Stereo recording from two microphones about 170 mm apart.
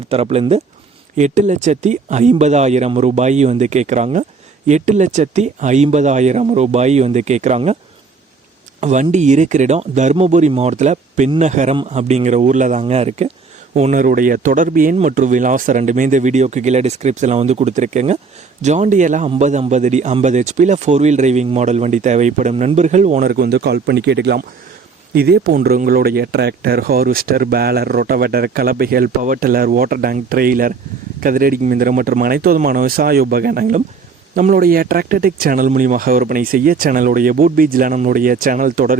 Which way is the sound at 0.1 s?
35° right (ahead or behind).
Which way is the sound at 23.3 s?
65° right (ahead or behind).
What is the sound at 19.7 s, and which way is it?
Speech, 45° right (ahead or behind).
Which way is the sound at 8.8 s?
45° right (ahead or behind).